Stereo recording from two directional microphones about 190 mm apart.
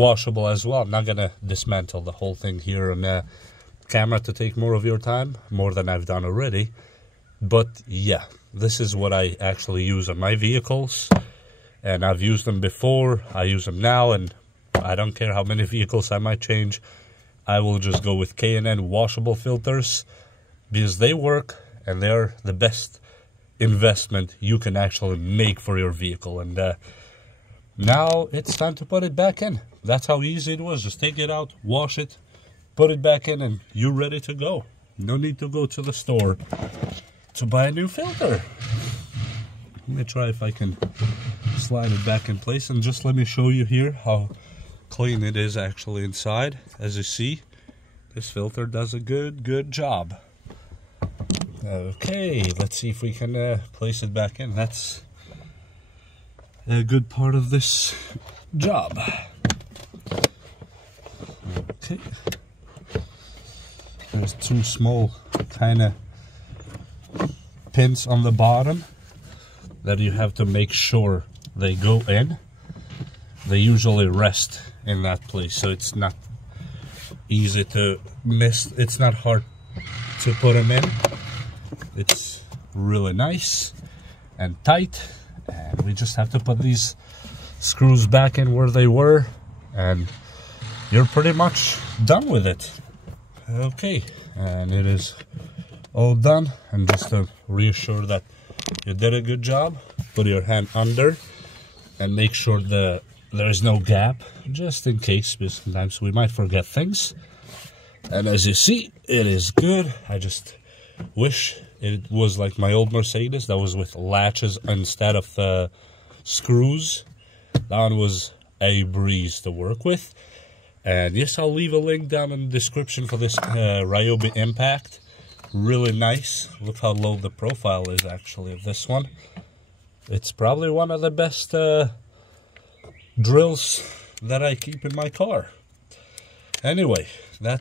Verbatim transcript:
washable as well. I'm not gonna dismantle the whole thing here on uh, camera to take more of your time, more than I've done already. But yeah, this is what I actually use on my vehicles, and I've used them before, I use them now, and I don't care how many vehicles I might change. I will just go with K and N washable filters because they work and they're the best investment you can actually make for your vehicle. And uh, now it's time to put it back in. That's how easy it was. Just take it out, wash it, put it back in, and you're ready to go. No need to go to the store to buy a new filter. Let me try if I can slide it back in place, and just let me show you here how clean it is actually inside. As you see, this filter does a good, good job. Okay, let's see if we can uh, place it back in. That's a good part of this job. Okay. There's two small kind of pins on the bottom that you have to make sure they go in. They usually rest in that place, so it's not easy to miss. It's not hard to put them in. It's really nice and tight, and we just have to put these screws back in where they were, and you're pretty much done with it. Okay, and it is all done. And just to reassure that you did a good job, put your hand under and make sure the there is no gap, just in case, because sometimes we might forget things. And as you see, it is good. I just wish it was like my old Mercedes that was with latches instead of uh, screws. That one was a breeze to work with. And yes, I'll leave a link down in the description for this uh, Ryobi Impact. Really nice. Look how low the profile is actually of this one. It's probably one of the best uh, drills that I keep in my car. Anyway, that's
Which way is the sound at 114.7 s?
30° left (ahead or behind).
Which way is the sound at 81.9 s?
40° left (ahead or behind).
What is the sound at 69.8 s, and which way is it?
Speech, 30° left (ahead or behind).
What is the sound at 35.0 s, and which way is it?
Speech, 50° left (ahead or behind).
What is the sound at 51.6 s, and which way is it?
Speech, 40° left (ahead or behind).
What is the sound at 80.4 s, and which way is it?
Speech, 45° left (ahead or behind).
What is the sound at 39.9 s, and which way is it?
Speech, 45° left (ahead or behind).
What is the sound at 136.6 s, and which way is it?
Speech, 35° left (ahead or behind).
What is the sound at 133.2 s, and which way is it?
Speech, 25° left (ahead or behind).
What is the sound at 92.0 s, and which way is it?
Speech, 30° left (ahead or behind).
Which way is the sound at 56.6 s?
30° left (ahead or behind).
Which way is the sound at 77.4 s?
45° left (ahead or behind).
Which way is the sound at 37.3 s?
45° left (ahead or behind).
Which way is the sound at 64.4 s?
25° left (ahead or behind).